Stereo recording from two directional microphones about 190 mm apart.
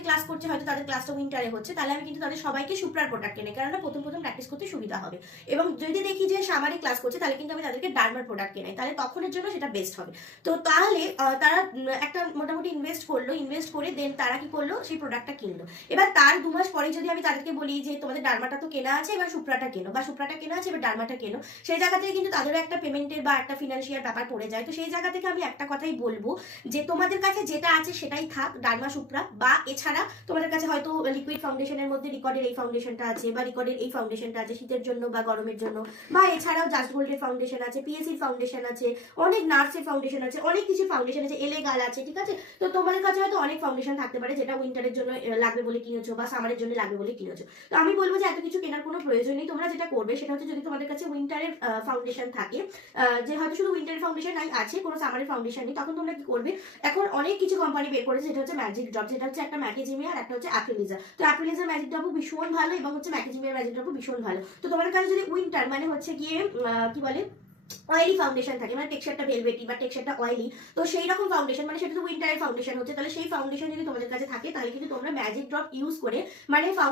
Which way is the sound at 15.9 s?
15° right (ahead or behind).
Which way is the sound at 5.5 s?
15° right (ahead or behind).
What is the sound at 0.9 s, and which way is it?
A woman's voice, 15° right (ahead or behind).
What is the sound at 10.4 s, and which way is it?
A woman's voice, 15° right (ahead or behind).